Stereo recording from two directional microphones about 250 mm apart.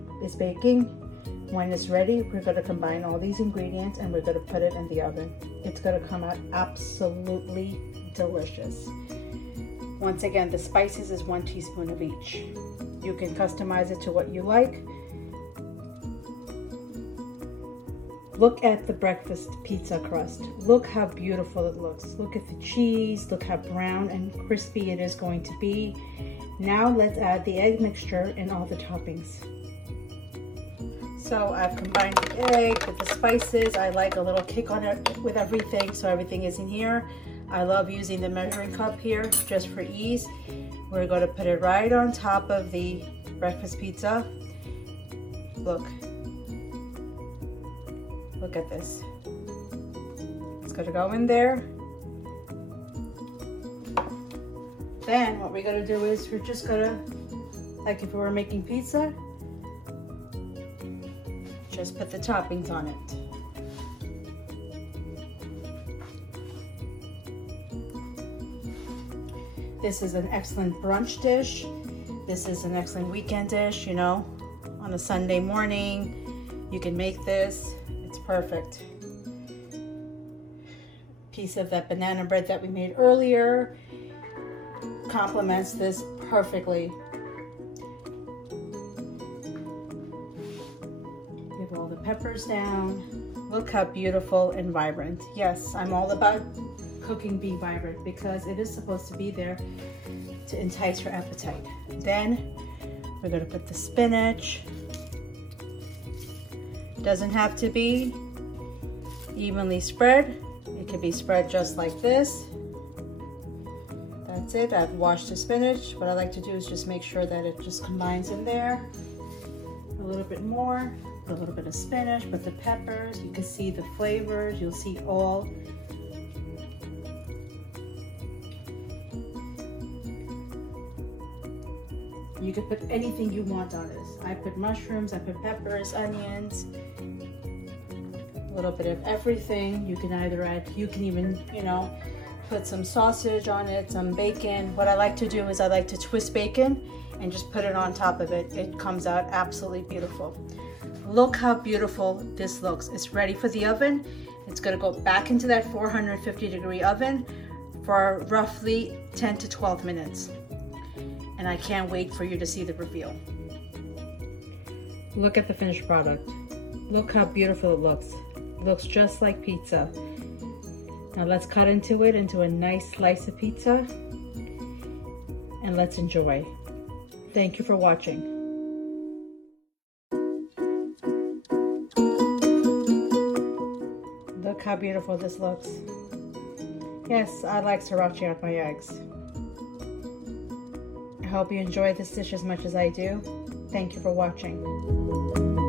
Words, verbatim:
is baking. When it's ready, we're going to combine all these ingredients and we're going to put it in the oven. It's going to come out absolutely delicious. Once again, the spices is one teaspoon of each. You can customize it to what you like. Look at the breakfast pizza crust. Look how beautiful it looks. Look at the cheese. Look how brown and crispy it is going to be. Now let's add the egg mixture and all the toppings. So I've combined the egg with the spices. I like a little kick on it with everything, so everything is in here. I love using the measuring cup here just for ease. We're going to put it right on top of the breakfast pizza. Look. Look at this. It's going to go in there. Then what we're going to do is we're just going to, like if we were making pizza, just put the toppings on it. This is an excellent brunch dish. This is an excellent weekend dish, you know, on a Sunday morning. You can make this. It's perfect. Piece of that banana bread that we made earlier complements this perfectly. Give all the peppers down. Look how beautiful and vibrant. Yes, I'm all about cooking being vibrant because it is supposed to be there to entice your appetite. Then we're going to put the spinach. Doesn't have to be evenly spread. It could be spread just like this. That's it. I've washed the spinach. What I like to do is just make sure that it just combines in there. A little bit more. A little bit of spinach, but the peppers, you can see the flavors. You'll see all. You could put anything you want on this. I put mushrooms, I put peppers, onions, a little bit of everything. You can either add, you can even, you know, put some sausage on it, some bacon. What I like to do is I like to twist bacon and just put it on top of it. It comes out absolutely beautiful. Look how beautiful this looks. It's ready for the oven. It's gonna go back into that four hundred fifty degree oven for roughly ten to twelve minutes. And I can't wait for you to see the reveal. Look at the finished product. Look how beautiful it looks. It looks just like pizza. Now let's cut into it into a nice slice of pizza and let's enjoy. Thank you for watching. Look how beautiful this looks. Yes, I like sriracha on my eggs. I hope you enjoy this dish as much as I do. Thank you for watching.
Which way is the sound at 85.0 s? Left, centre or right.
Left.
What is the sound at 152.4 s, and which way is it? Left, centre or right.
Speech, centre.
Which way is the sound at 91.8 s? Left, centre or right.
Left.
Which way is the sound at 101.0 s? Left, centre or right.
Centre.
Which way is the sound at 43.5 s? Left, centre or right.
Centre.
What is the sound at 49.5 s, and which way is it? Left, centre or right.
Music, centre.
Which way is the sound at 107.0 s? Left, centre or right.
Centre.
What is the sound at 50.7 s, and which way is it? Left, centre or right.
Speech, centre.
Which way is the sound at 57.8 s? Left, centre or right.
Left.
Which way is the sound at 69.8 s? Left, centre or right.
Left.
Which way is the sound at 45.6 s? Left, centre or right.
Centre.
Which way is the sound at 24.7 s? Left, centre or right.
Centre.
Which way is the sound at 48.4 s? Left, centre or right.
Centre.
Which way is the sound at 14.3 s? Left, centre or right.
Right.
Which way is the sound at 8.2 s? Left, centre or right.
Centre.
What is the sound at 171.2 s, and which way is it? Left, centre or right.
A woman's voice, left.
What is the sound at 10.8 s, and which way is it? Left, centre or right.
Speech, left.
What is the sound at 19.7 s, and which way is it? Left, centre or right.
Speech, centre.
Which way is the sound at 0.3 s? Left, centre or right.
Centre.